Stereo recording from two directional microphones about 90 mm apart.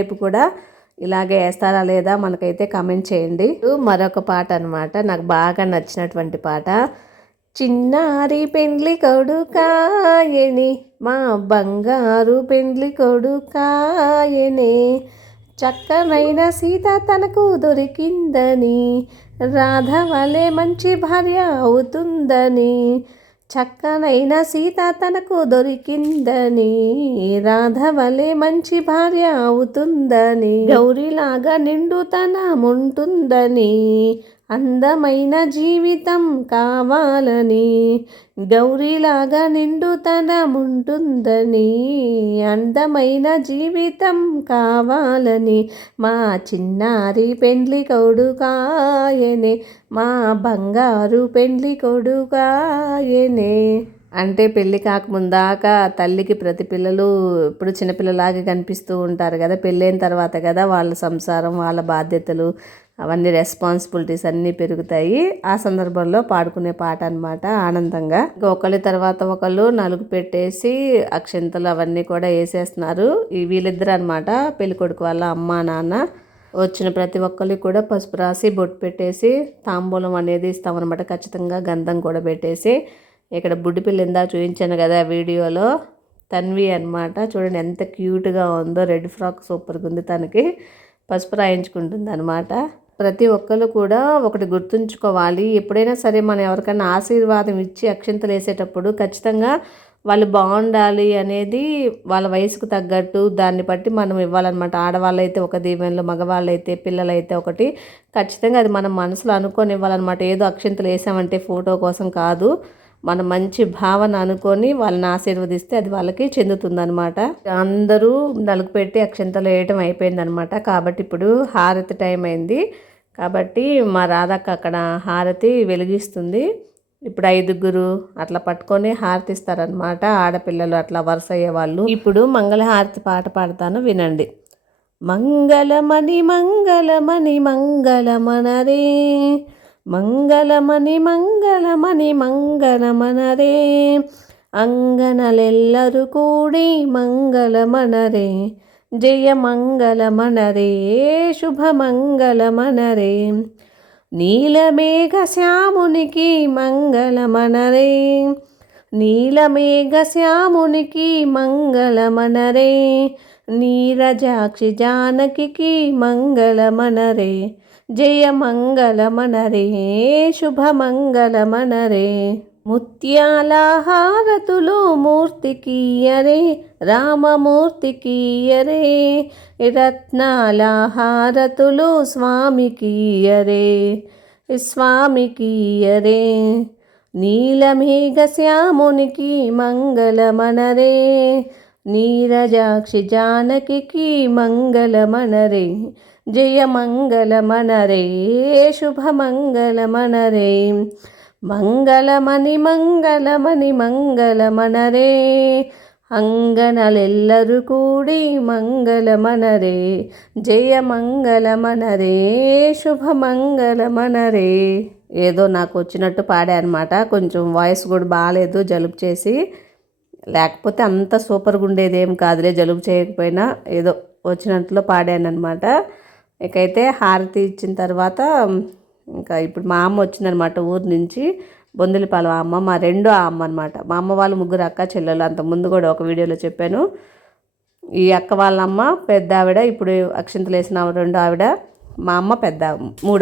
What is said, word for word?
రేపు కూడా ఇలాగే వేస్తారా లేదా మనకైతే కామెంట్ చేయండి. మరొక పాట అనమాట, నాకు బాగా నచ్చినటువంటి పాట. చిన్నారి పెండ్లి కొడుకాయనే మా బంగారు పెండ్లి కొడుకాయనే, చక్కనైన సీత తనకు దొరికిందని, రాధవలే మంచి భార్య అవుతుందని, చక్కనైన సీత తనకు దొరికిందని, రాధవలే మంచి భార్య అవుతుందని, గౌరీలాగా నిండుతనముంటుందని, అందమైన జీవితం కావాలని, గౌరీలాగా నిండుతనముంటుందని, అందమైన జీవితం కావాలని, మా చిన్నారి పెండ్లి కొడుకాయనే మా బంగారు పెండ్లి కొడుకాయనే. అంటే పెళ్ళి కాకముందాకా తల్లికి ప్రతి పిల్లలు ఇప్పుడు చిన్నపిల్లలాగా కనిపిస్తూ ఉంటారు కదా, పెళ్ళైన తర్వాత కదా వాళ్ళ సంసారం వాళ్ళ బాధ్యతలు అవన్నీ రెస్పాన్సిబిలిటీస్ అన్నీ పెరుగుతాయి. ఆ సందర్భంలో పాడుకునే పాట అనమాట, ఆనందంగా. ఒకళ్ళ తర్వాత ఒకళ్ళు నలుగు పెట్టేసి అక్షింతలు అవన్నీ కూడా వేసేస్తున్నారు. ఈ వీళ్ళిద్దరు అనమాట, పెళ్ళికొడుకు వాళ్ళ అమ్మ నాన్న. వచ్చిన ప్రతి ఒక్కరికి కూడా పసుపు రాసి బొట్టు పెట్టేసి తాంబూలం అనేది ఇస్తామన్నమాట, ఖచ్చితంగా గంధం కూడా పెట్టేసి. ఇక్కడ బుడ్డి పిల్ల ఇందా చూపించాను కదా వీడియోలో, తన్వి అనమాట. చూడండి ఎంత క్యూట్గా ఉందో, రెడ్ ఫ్రాక్ సూపర్గా ఉంది. తనకి పసుపు రాయించుకుంటుంది అనమాట. ప్రతి ఒక్కరు కూడా ఒకటి గుర్తుంచుకోవాలి, ఎప్పుడైనా సరే మనం ఎవరికైనా ఆశీర్వాదం ఇచ్చి అక్షింతలు వేసేటప్పుడు ఖచ్చితంగా వాళ్ళు బాగుండాలి అనేది వాళ్ళ వయసుకు తగ్గట్టు దాన్ని బట్టి మనం ఇవ్వాలన్నమాట. ఆడవాళ్ళైతే ఒక దీవెనలు, మగవాళ్ళైతే పిల్లలైతే ఒకటి, ఖచ్చితంగా అది మనం మనసులో అనుకొని ఇవ్వాలన్నమాట. ఏదో అక్షింతలు వేసామంటే ఫోటో కోసం కాదు, మనం మంచి భావన అనుకొని వాళ్ళని ఆశీర్వదిస్తే అది వాళ్ళకి చెందుతుందనమాట. అందరూ నలుగు పెట్టి అక్షింతలు వేయటం అయిపోయిందనమాట. కాబట్టి ఇప్పుడు హారతి టైం అయింది కాబట్టి మా రాధక్క అక్కడ హారతి వెలిగిస్తుంది. ఇప్పుడు ఐదుగురు అట్లా పట్టుకొని హారతి ఇస్తారనమాట, ఆడపిల్లలు అట్లా వరుస అయ్యేవాళ్ళు. ఇప్పుడు మంగళహారతి పాట పాడతాను, వినండి. మంగళమణి మంగళమణి మంగళమనరే, మంగళమణి మంగళమణి మంగళమనరే, అంగనలెల్లరు కూడి మంగళమనరే, జయ మంగళమనరే, శుభమంగళమనరే, నీలమేఘ శ్యామునికి మంగళమనరే, నీలమేఘ శ్యామునికి మంగళమనరే, నీరజాక్షి జానకి మంగళమనరే, జయ మంగళమనరే, శుభమంగళమనరే, ముత్యాల హారతులు మూర్తికియరే, రామమూర్తికియరే, రత్నాల హారతులు స్వామికియరే, స్వామికియరే, నీలమేఘ శ్యామునికి మంగళమనరే, నీరజాక్షి జానకి మంగళమనరే, జయ మంగళమనరే, శుభమంగళమనరే, మంగళమణి మంగళమణి మంగళమనరే, అంగనలెల్లరు కూడి మంగళమనరే, జయ మంగళమనరే, శుభమంగళమనరే. ఏదో నాకు వచ్చినట్టు పాడా అనమాట, కొంచెం వాయిస్ కూడా బాగాలేదు జలుబు చేసి, లేకపోతే అంత సూపర్గా ఉండేది ఏం కాదులే, జలుబు చేయకపోయినా ఏదో వచ్చినట్లు పాడాను అనమాట. ఇకైతే హారతి ఇచ్చిన తర్వాత ఇంకా ఇప్పుడు మా అమ్మ వచ్చిందనమాట ఊరు నుంచి, బొందిలిపాలెం అమ్మ, మా రెండో అమ్మ అనమాట. మా అమ్మ వాళ్ళు ముగ్గురు అక్క చెల్లెలు, అంత ముందు కూడా ఒక వీడియోలో చెప్పాను. ఈ అక్క వాళ్ళ అమ్మ పెద్ద ఆవిడ, ఇప్పుడు అక్షింతలు వేసిన రెండో ఆవిడ, మా అమ్మ పెద్ద మూడో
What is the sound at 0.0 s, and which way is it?
A woman's voice, 25° right (ahead or behind).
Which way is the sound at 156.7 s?
40° right (ahead or behind).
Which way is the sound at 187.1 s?
55° right (ahead or behind).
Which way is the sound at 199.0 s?
45° right (ahead or behind).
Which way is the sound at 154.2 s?
75° right (ahead or behind).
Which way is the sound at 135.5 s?
90° right.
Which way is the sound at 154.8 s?
65° right (ahead or behind).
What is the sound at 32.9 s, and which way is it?
Speech, 50° right (ahead or behind).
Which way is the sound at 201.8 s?
50° right (ahead or behind).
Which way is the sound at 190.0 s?
45° right (ahead or behind).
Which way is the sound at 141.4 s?
70° right (ahead or behind).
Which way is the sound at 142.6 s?
90° right.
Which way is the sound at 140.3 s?
65° right (ahead or behind).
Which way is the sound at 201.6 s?
30° right (ahead or behind).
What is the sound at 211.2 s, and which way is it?
Speech, 40° right (ahead or behind).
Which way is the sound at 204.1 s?
45° right (ahead or behind).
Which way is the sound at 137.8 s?
75° right (ahead or behind).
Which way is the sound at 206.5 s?
50° right (ahead or behind).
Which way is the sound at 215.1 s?
40° right (ahead or behind).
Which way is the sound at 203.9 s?
25° right (ahead or behind).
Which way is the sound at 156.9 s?
70° right (ahead or behind).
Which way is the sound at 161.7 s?
55° right (ahead or behind).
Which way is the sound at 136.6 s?
90° right.